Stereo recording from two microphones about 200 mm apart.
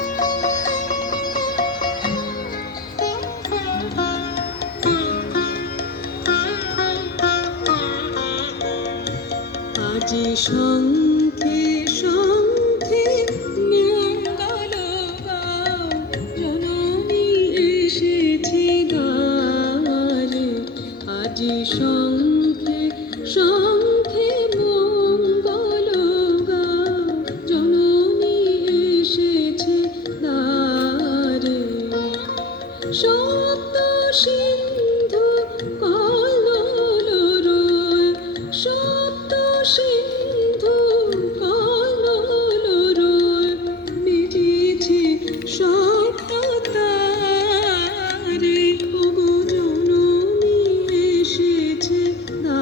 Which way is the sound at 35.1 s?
50° left (ahead or behind).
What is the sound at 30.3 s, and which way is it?
Carnatic music, 50° left (ahead or behind).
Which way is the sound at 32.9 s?
50° left (ahead or behind).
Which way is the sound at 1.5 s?
40° left (ahead or behind).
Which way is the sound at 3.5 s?
50° left (ahead or behind).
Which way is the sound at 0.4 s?
40° left (ahead or behind).